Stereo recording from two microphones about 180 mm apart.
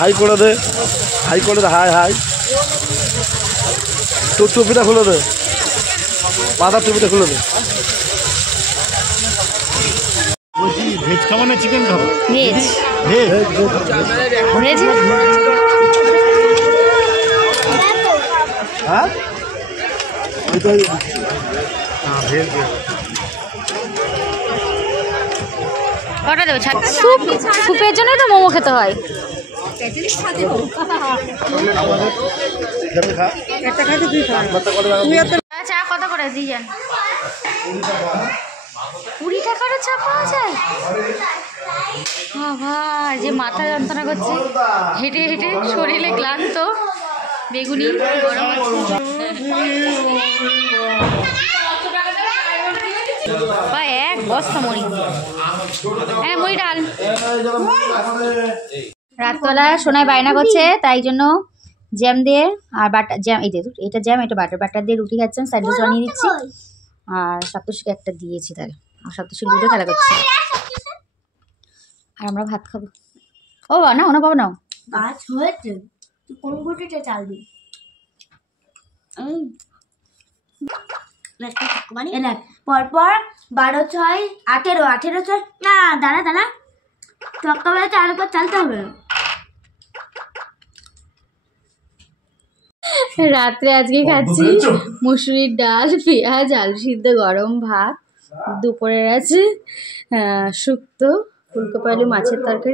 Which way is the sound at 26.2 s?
Centre (ahead or behind).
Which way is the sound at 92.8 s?
25° right (ahead or behind).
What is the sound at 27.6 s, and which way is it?
Speech, 30° left (ahead or behind).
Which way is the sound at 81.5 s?
10° right (ahead or behind).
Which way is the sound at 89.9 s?
10° right (ahead or behind).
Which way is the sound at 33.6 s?
60° left (ahead or behind).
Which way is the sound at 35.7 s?
5° left (ahead or behind).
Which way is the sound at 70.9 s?
25° left (ahead or behind).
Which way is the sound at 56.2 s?
5° left (ahead or behind).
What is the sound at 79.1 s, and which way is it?
Speech, centre (ahead or behind).